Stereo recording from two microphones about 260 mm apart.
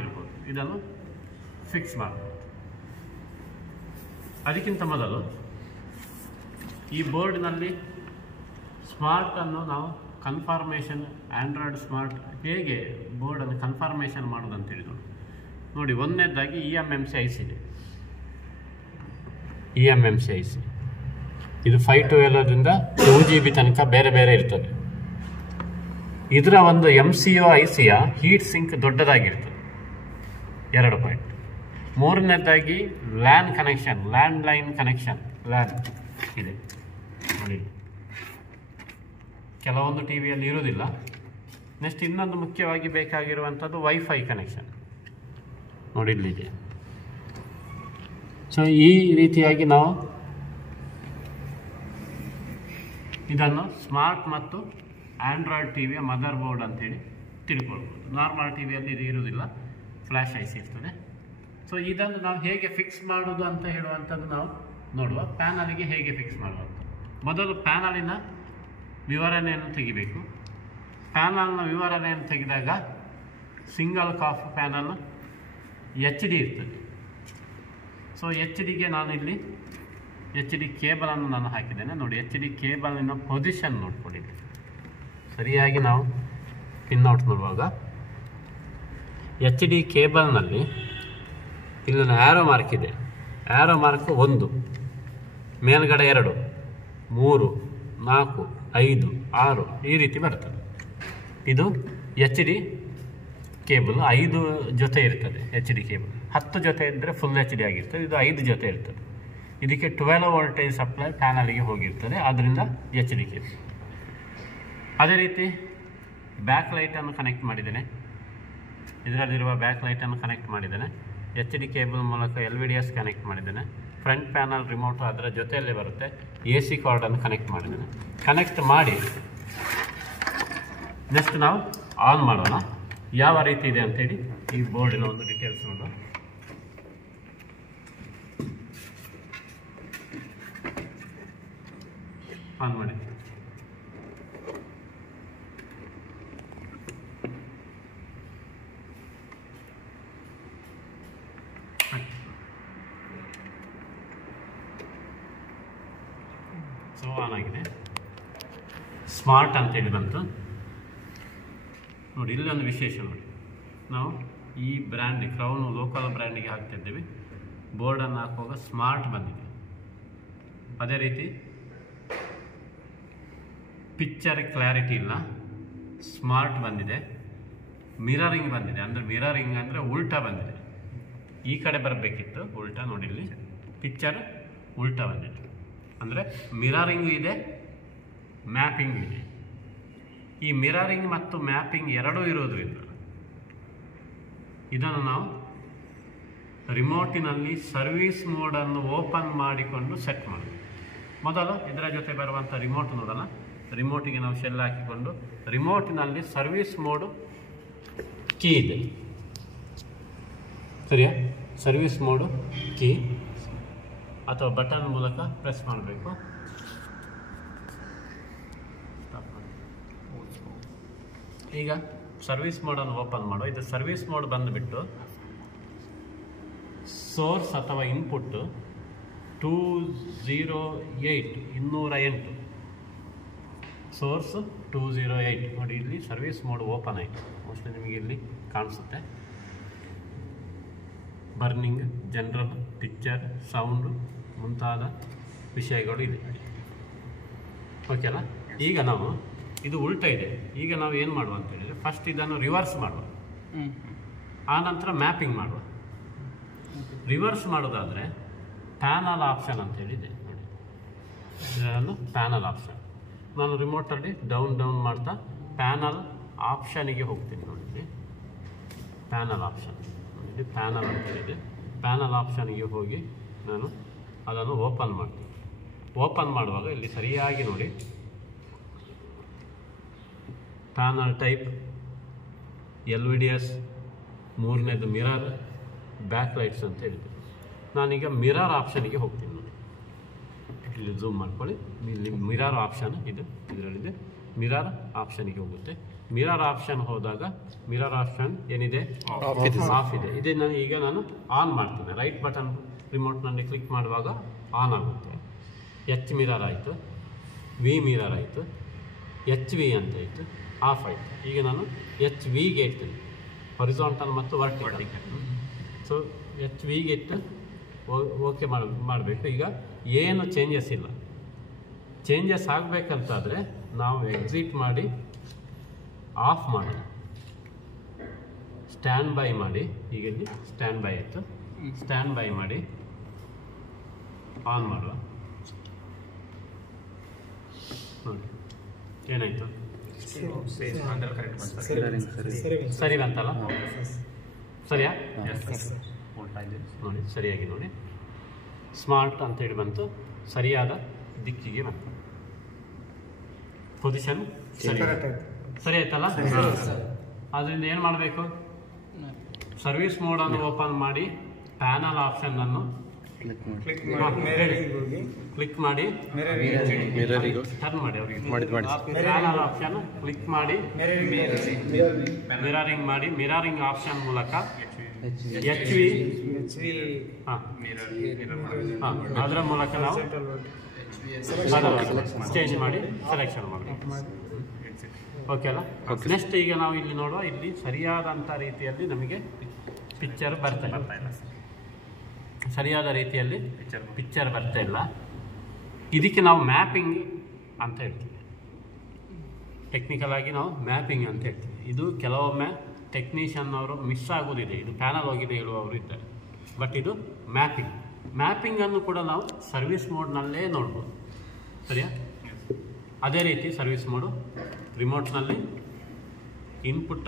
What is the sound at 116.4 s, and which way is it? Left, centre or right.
A man's voice, centre.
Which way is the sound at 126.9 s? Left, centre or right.
Centre.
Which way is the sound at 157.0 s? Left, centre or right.
Centre.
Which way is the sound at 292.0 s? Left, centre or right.
Centre.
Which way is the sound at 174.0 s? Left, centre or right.
Centre.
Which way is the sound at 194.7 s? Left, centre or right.
Centre.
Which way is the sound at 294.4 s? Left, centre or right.
Centre.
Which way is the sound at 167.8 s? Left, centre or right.
Centre.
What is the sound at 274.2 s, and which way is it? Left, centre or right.
A man's voice, centre.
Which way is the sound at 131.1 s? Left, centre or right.
Centre.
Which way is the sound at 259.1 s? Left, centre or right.
Centre.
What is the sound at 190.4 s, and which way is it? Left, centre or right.
A man's voice, centre.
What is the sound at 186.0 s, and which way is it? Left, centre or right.
A man's voice, centre.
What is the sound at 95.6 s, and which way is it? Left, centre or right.
A man's voice, centre.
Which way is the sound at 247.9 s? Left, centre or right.
Centre.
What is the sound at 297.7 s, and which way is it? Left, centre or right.
A man's voice, centre.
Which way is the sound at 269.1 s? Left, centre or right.
Centre.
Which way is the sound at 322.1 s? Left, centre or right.
Centre.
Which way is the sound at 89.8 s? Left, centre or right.
Centre.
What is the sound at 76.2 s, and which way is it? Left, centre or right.
A man's voice, centre.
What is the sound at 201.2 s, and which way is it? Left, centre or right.
A man's voice, centre.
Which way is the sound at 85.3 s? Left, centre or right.
Centre.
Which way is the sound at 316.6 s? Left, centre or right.
Centre.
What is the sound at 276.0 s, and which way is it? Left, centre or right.
A man's voice, centre.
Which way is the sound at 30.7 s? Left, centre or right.
Centre.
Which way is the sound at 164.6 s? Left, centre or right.
Centre.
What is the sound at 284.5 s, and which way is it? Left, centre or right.
A man's voice, centre.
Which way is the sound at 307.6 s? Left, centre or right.
Centre.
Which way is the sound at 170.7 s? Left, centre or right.
Centre.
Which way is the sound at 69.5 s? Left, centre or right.
Centre.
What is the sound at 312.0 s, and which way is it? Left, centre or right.
A man's voice, centre.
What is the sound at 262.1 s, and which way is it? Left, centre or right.
A man's voice, centre.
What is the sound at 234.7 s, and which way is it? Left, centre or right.
A man's voice, centre.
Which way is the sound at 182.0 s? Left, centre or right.
Centre.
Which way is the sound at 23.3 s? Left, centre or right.
Centre.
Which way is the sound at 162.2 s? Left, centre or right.
Centre.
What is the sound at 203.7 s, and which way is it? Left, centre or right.
A man's voice, centre.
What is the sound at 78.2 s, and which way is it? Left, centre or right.
A man's voice, centre.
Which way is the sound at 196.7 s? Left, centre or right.
Centre.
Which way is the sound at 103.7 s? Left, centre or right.
Centre.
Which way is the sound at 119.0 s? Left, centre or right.
Centre.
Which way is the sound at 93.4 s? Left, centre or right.
Centre.